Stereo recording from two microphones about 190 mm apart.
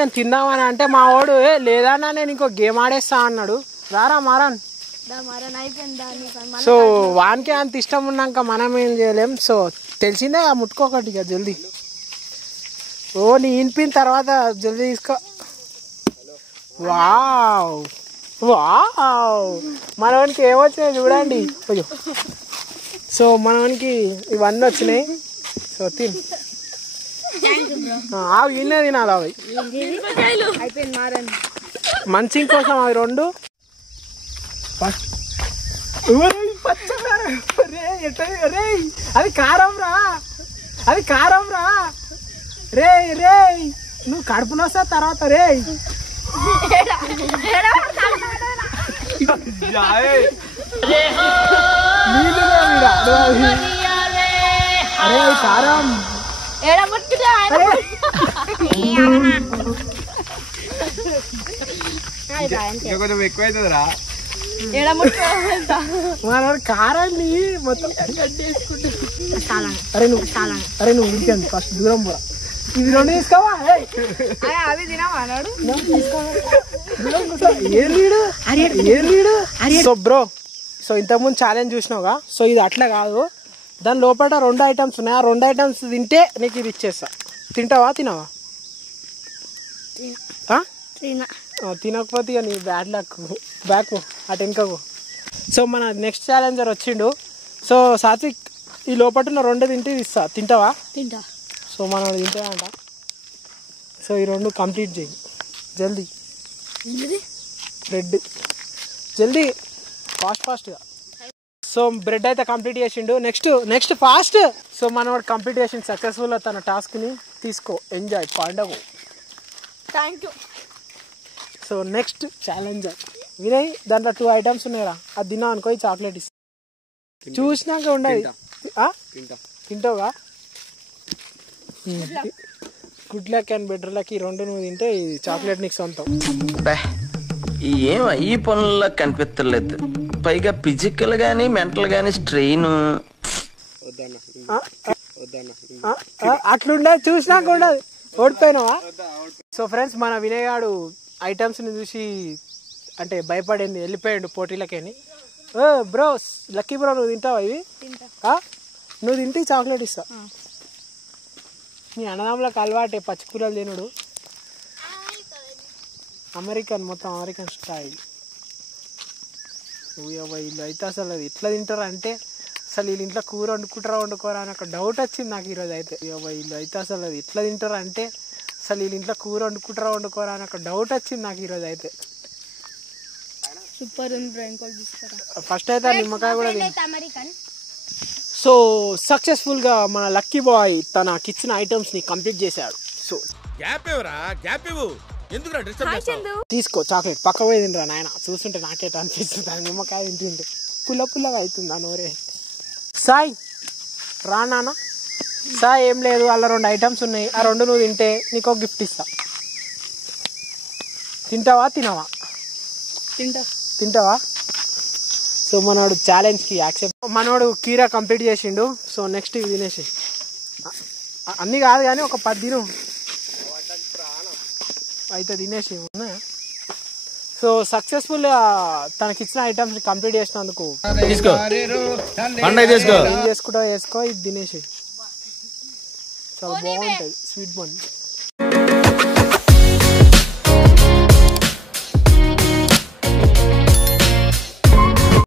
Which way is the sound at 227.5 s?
25° left (ahead or behind).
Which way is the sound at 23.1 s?
50° left (ahead or behind).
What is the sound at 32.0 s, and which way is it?
Speech, 25° left (ahead or behind).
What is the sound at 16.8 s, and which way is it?
Speech, centre (ahead or behind).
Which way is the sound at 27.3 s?
70° left (ahead or behind).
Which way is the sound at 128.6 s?
25° left (ahead or behind).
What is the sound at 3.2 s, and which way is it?
Speech, 10° right (ahead or behind).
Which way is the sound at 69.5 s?
Centre (ahead or behind).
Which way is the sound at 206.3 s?
5° right (ahead or behind).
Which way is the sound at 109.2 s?
30° left (ahead or behind).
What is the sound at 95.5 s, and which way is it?
Speech, 40° left (ahead or behind).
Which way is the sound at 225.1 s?
5° left (ahead or behind).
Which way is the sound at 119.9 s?
25° right (ahead or behind).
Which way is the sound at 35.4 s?
25° left (ahead or behind).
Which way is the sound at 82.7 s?
40° left (ahead or behind).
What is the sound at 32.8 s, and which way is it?
Speech, 15° left (ahead or behind).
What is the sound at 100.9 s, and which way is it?
Speech, 50° left (ahead or behind).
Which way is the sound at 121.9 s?
20° left (ahead or behind).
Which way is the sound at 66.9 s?
5° left (ahead or behind).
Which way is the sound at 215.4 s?
25° left (ahead or behind).